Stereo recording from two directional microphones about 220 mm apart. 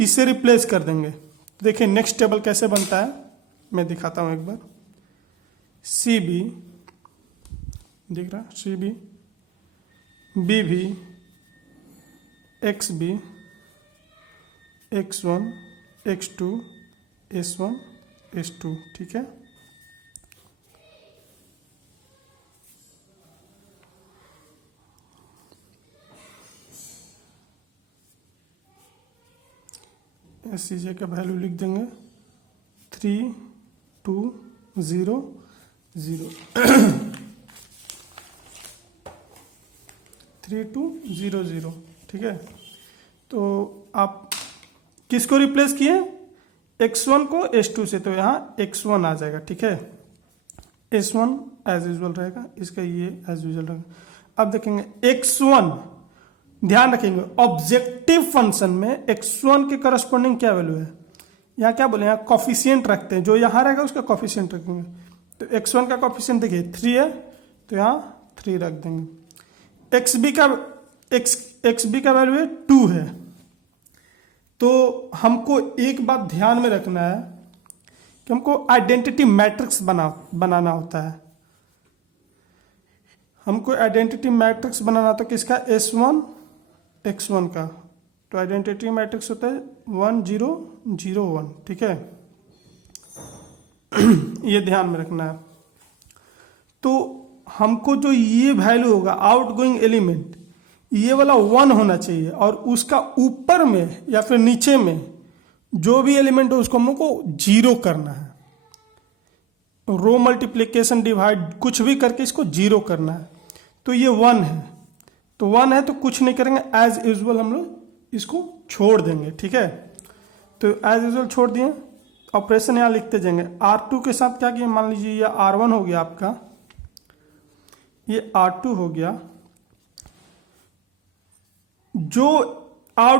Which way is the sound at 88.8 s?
40° right (ahead or behind).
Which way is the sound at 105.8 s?
40° right (ahead or behind).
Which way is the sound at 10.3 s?
40° right (ahead or behind).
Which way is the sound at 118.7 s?
45° right (ahead or behind).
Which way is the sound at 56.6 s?
40° right (ahead or behind).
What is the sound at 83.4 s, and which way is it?
Speech, 40° right (ahead or behind).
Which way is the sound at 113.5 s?
40° right (ahead or behind).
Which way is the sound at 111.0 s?
40° right (ahead or behind).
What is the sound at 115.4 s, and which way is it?
Speech, 40° right (ahead or behind).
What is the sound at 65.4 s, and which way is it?
A woman's voice, 40° right (ahead or behind).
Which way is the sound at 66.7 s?
30° right (ahead or behind).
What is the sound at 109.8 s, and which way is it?
A man's voice, 40° right (ahead or behind).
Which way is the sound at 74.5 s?
40° right (ahead or behind).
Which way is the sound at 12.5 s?
40° right (ahead or behind).